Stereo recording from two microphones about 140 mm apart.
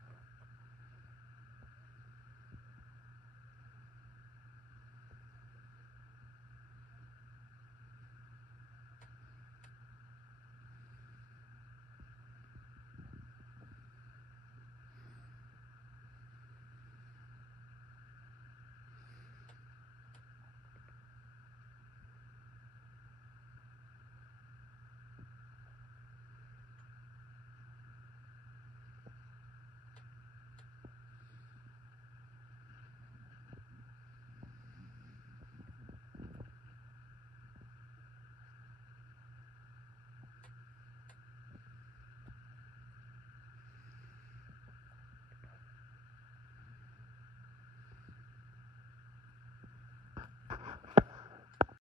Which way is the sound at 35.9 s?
40° right (ahead or behind).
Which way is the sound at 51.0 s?
35° right (ahead or behind).